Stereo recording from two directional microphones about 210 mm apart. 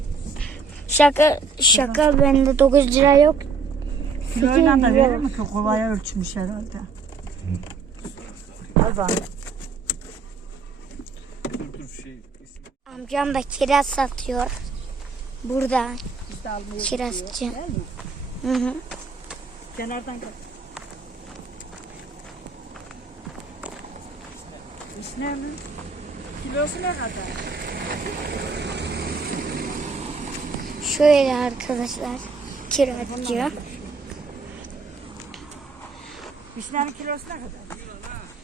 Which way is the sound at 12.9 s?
Centre (ahead or behind).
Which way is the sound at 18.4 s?
5° left (ahead or behind).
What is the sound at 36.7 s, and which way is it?
Speech, 40° right (ahead or behind).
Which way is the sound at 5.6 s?
10° right (ahead or behind).